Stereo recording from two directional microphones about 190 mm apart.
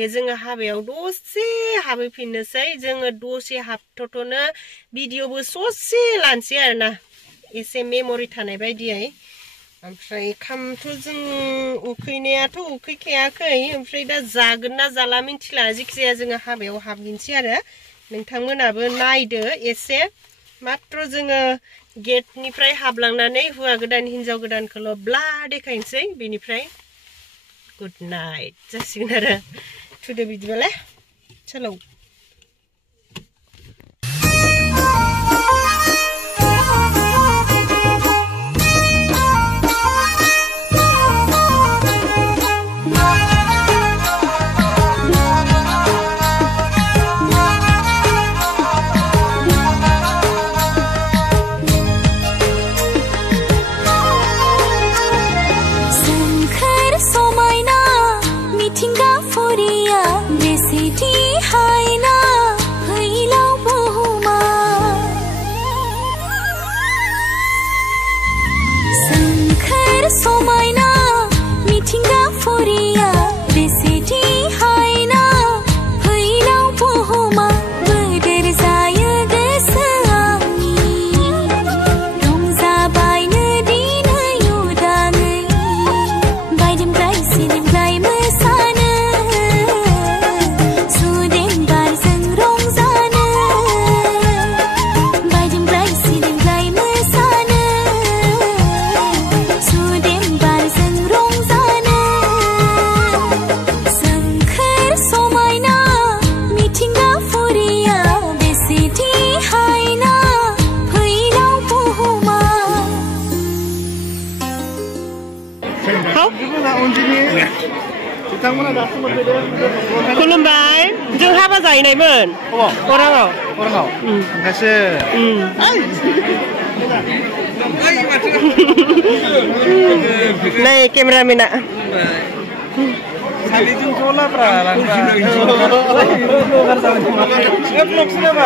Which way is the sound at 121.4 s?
30° right (ahead or behind).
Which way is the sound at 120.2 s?
45° right (ahead or behind).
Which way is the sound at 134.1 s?
15° left (ahead or behind).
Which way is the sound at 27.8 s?
5° right (ahead or behind).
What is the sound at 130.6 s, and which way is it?
Speech, 20° right (ahead or behind).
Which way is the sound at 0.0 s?
5° right (ahead or behind).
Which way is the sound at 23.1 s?
5° right (ahead or behind).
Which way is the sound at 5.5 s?
5° right (ahead or behind).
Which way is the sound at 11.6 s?
5° right (ahead or behind).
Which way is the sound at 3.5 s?
5° right (ahead or behind).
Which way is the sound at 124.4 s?
Centre (ahead or behind).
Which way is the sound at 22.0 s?
Centre (ahead or behind).